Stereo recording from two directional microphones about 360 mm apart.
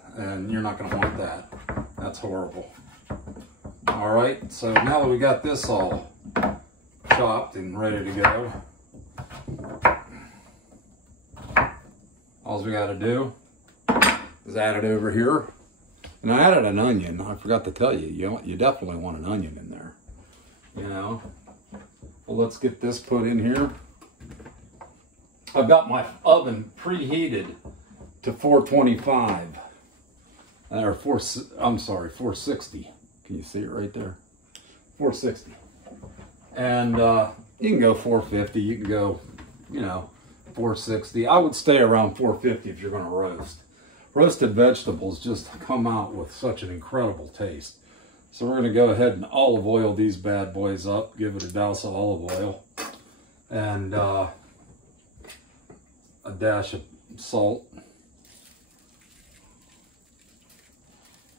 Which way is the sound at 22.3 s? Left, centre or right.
Right.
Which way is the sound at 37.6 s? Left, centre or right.
Right.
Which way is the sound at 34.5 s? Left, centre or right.
Right.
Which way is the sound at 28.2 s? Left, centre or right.
Right.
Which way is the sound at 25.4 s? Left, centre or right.
Right.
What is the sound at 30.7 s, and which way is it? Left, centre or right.
Speech, centre.